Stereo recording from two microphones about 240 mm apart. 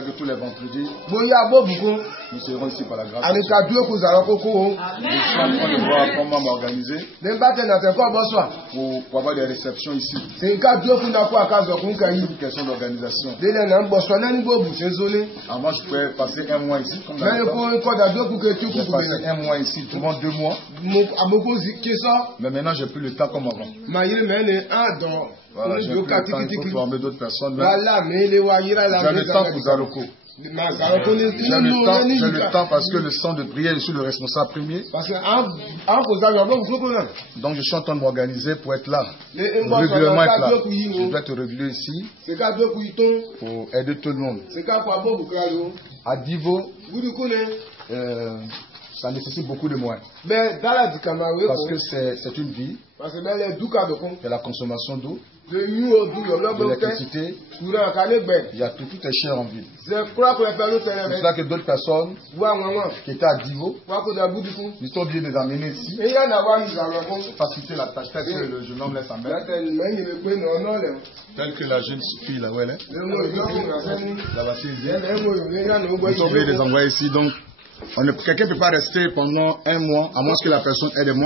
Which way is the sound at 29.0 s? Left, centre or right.
Centre.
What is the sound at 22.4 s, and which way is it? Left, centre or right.
A man's voice, centre.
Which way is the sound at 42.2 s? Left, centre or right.
Right.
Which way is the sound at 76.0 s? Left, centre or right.
Right.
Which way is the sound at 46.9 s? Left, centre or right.
Right.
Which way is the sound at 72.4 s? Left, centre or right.
Right.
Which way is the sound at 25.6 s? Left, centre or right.
Centre.